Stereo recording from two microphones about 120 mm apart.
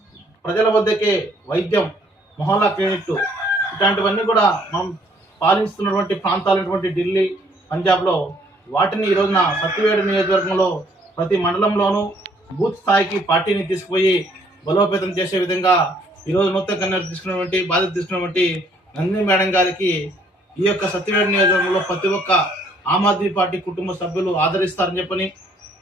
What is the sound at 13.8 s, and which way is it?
Speech, 40° left (ahead or behind).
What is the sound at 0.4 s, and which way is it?
A man's voice, 15° left (ahead or behind).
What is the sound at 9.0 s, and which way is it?
A man's voice, 15° left (ahead or behind).